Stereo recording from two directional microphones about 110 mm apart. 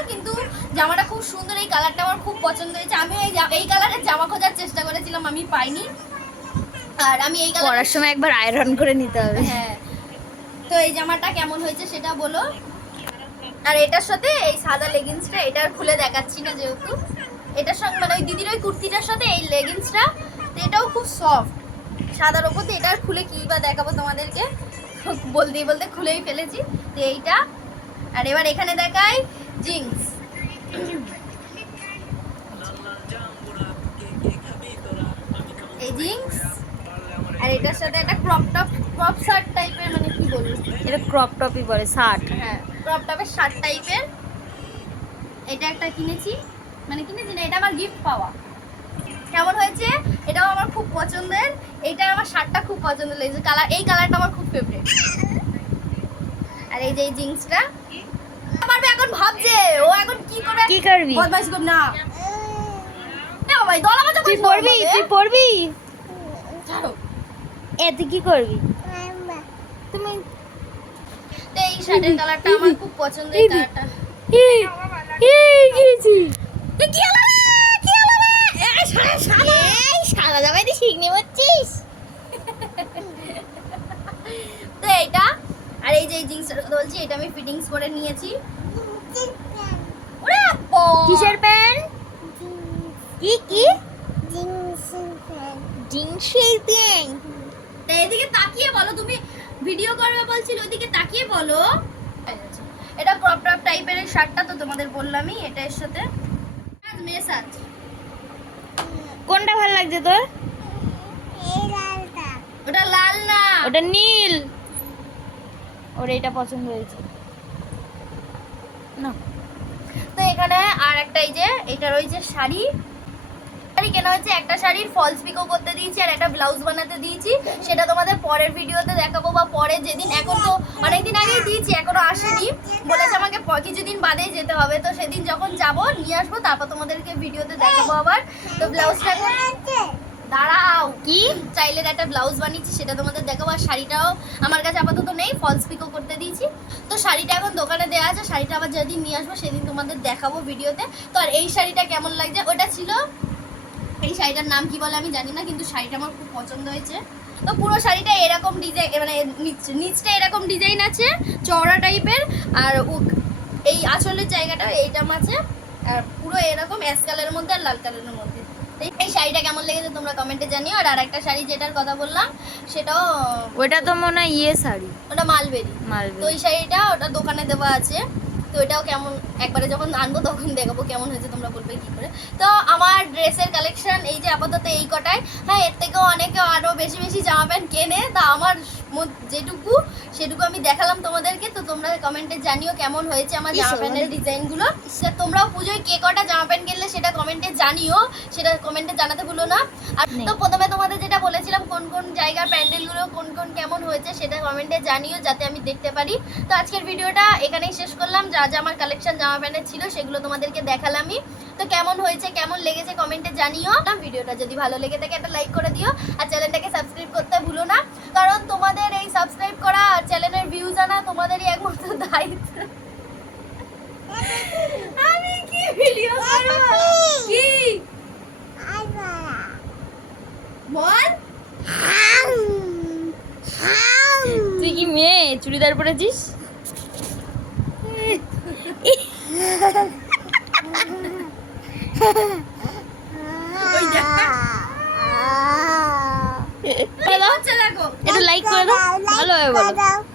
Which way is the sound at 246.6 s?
45° right (ahead or behind).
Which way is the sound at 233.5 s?
25° right (ahead or behind).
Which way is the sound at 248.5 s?
50° right (ahead or behind).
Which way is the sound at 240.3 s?
25° right (ahead or behind).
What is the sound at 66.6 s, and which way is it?
Speech, 60° right (ahead or behind).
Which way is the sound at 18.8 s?
15° right (ahead or behind).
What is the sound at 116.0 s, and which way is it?
Speech, 5° right (ahead or behind).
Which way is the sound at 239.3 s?
Centre (ahead or behind).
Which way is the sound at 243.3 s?
25° right (ahead or behind).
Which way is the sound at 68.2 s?
15° right (ahead or behind).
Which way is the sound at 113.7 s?
10° right (ahead or behind).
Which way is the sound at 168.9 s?
5° right (ahead or behind).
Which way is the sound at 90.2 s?
10° left (ahead or behind).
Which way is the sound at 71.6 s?
Centre (ahead or behind).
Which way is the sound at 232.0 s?
Centre (ahead or behind).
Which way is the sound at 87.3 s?
15° left (ahead or behind).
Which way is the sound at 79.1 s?
80° right.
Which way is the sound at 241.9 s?
Centre (ahead or behind).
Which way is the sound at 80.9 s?
35° right (ahead or behind).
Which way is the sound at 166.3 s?
Centre (ahead or behind).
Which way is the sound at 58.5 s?
10° right (ahead or behind).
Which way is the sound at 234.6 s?
50° right (ahead or behind).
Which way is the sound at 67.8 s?
20° right (ahead or behind).